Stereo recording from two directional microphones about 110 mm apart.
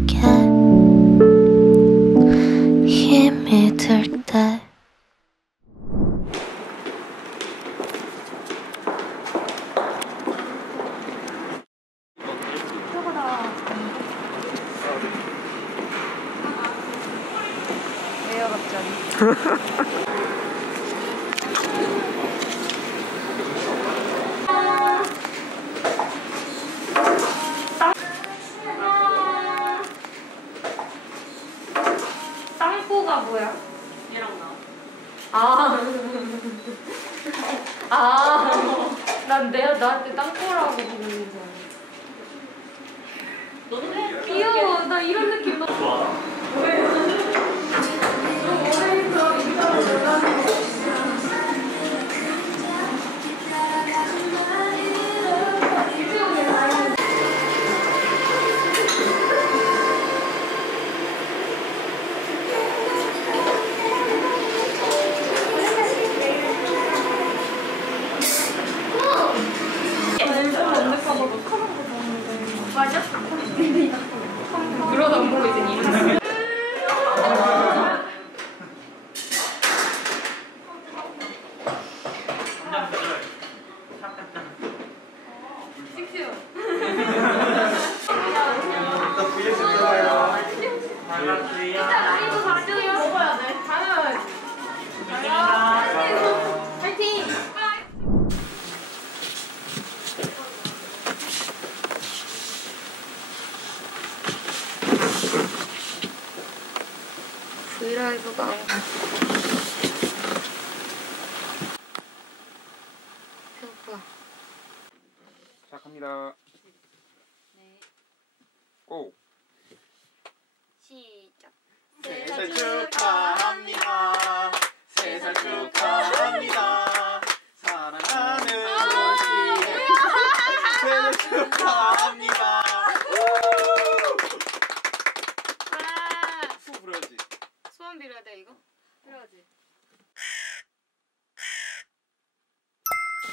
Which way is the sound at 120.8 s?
5° right (ahead or behind).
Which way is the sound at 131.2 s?
40° left (ahead or behind).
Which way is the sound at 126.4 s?
45° left (ahead or behind).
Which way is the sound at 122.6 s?
40° left (ahead or behind).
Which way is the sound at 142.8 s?
Centre (ahead or behind).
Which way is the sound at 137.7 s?
5° right (ahead or behind).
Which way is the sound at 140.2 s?
15° left (ahead or behind).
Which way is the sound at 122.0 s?
40° left (ahead or behind).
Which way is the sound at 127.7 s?
45° left (ahead or behind).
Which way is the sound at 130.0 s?
5° right (ahead or behind).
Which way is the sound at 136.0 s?
5° right (ahead or behind).